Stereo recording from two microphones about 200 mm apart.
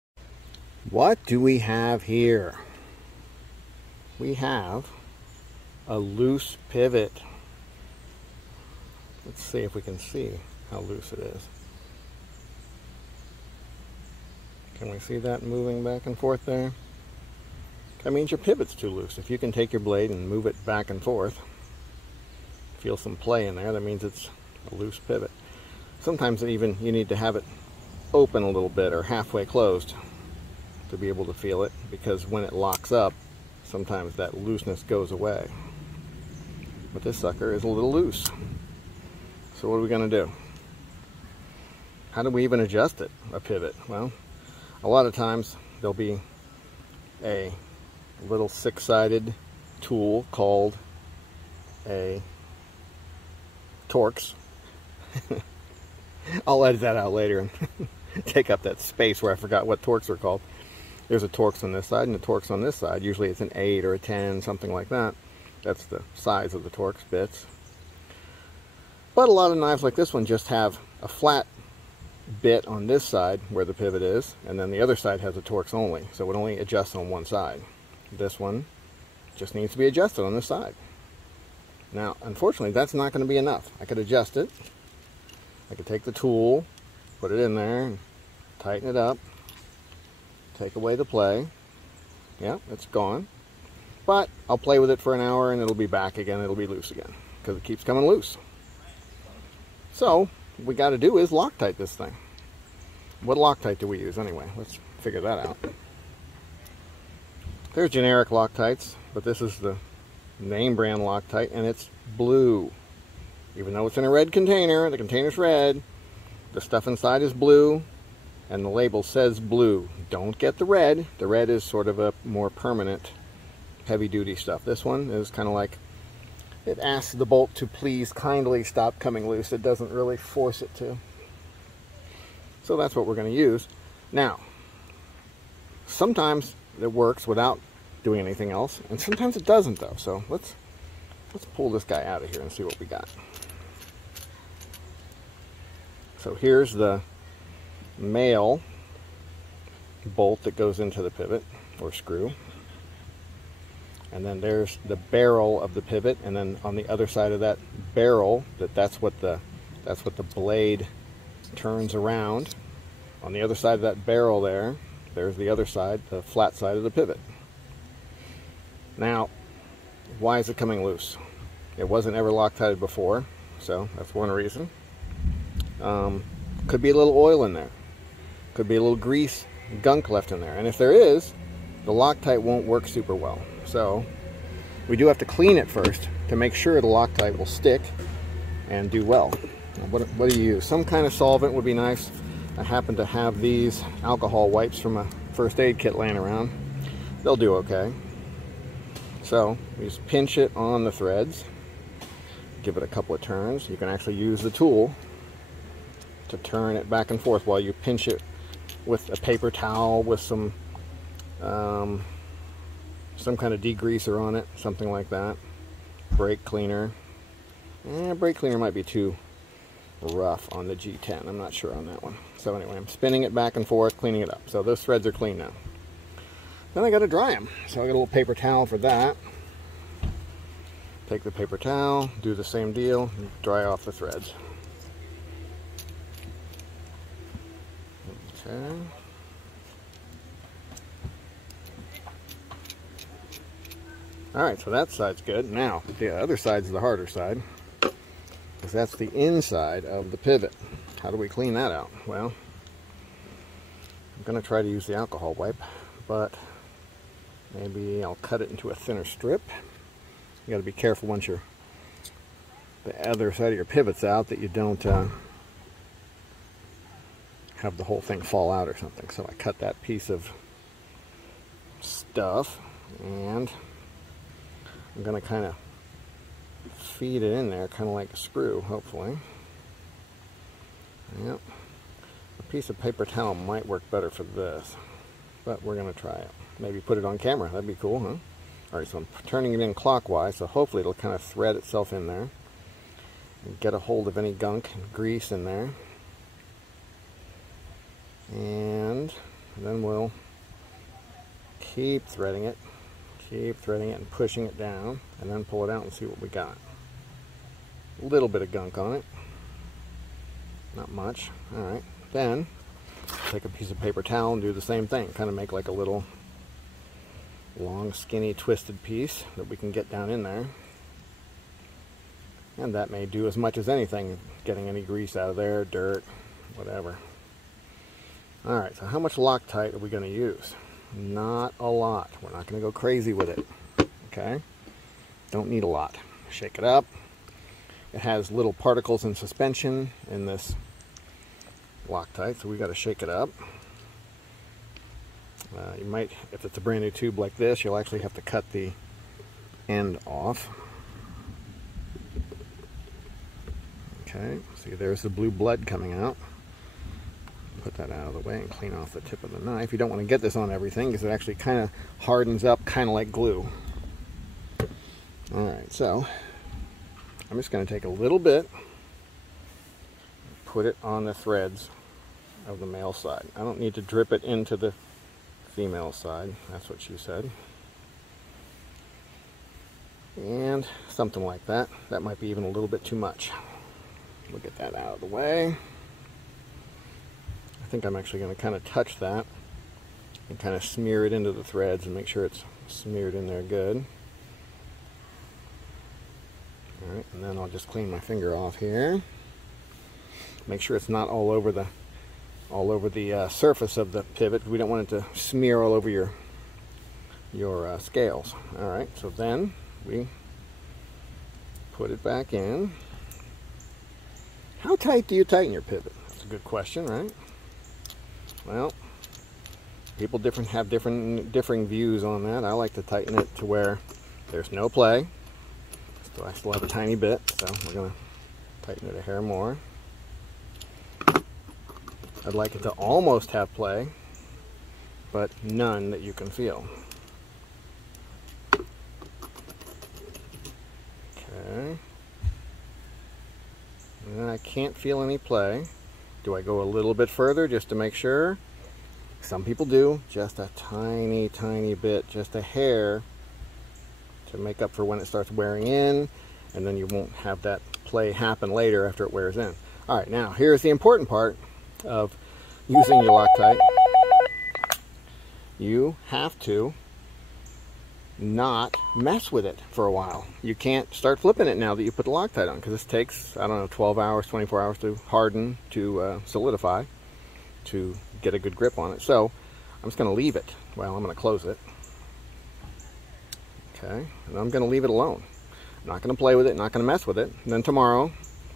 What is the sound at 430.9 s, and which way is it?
Typing, 15° right (ahead or behind).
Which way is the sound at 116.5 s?
5° right (ahead or behind).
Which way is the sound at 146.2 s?
5° right (ahead or behind).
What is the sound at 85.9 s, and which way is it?
Speech, 10° right (ahead or behind).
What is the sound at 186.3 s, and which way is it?
Speech, 10° right (ahead or behind).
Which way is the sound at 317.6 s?
10° right (ahead or behind).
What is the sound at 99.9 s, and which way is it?
Speech, 10° right (ahead or behind).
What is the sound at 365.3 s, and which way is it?
Speech, 30° right (ahead or behind).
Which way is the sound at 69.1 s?
10° right (ahead or behind).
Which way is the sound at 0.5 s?
10° right (ahead or behind).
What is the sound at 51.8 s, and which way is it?
Speech, 15° right (ahead or behind).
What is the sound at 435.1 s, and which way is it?
Speech, 15° right (ahead or behind).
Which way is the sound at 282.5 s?
10° right (ahead or behind).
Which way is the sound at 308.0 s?
5° right (ahead or behind).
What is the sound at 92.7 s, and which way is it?
Speech, 5° right (ahead or behind).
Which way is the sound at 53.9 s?
15° right (ahead or behind).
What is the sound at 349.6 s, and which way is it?
Speech, 10° right (ahead or behind).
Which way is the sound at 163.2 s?
5° right (ahead or behind).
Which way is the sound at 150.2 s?
5° right (ahead or behind).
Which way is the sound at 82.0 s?
10° right (ahead or behind).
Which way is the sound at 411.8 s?
5° right (ahead or behind).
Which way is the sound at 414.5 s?
10° right (ahead or behind).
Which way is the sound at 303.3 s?
10° right (ahead or behind).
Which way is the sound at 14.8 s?
10° right (ahead or behind).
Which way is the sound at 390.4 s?
5° right (ahead or behind).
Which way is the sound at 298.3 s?
10° right (ahead or behind).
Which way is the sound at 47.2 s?
5° right (ahead or behind).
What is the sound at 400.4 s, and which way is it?
Speech, 10° right (ahead or behind).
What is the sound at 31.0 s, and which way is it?
Speech, 10° right (ahead or behind).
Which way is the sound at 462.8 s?
20° left (ahead or behind).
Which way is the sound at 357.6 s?
5° right (ahead or behind).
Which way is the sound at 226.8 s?
15° right (ahead or behind).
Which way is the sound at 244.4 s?
10° right (ahead or behind).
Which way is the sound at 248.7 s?
15° right (ahead or behind).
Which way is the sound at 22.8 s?
10° right (ahead or behind).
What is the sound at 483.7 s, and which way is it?
Speech, 5° right (ahead or behind).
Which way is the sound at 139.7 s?
5° right (ahead or behind).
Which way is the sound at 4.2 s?
5° right (ahead or behind).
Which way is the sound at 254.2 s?
5° right (ahead or behind).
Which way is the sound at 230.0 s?
30° right (ahead or behind).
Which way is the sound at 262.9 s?
5° right (ahead or behind).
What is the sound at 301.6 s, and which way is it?
Speech, 10° right (ahead or behind).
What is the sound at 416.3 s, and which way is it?
Speech, 5° right (ahead or behind).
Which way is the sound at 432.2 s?
10° right (ahead or behind).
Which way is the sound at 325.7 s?
10° right (ahead or behind).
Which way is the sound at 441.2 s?
10° right (ahead or behind).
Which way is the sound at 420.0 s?
5° right (ahead or behind).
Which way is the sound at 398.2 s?
25° right (ahead or behind).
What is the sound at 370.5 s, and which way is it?
Speech, 10° right (ahead or behind).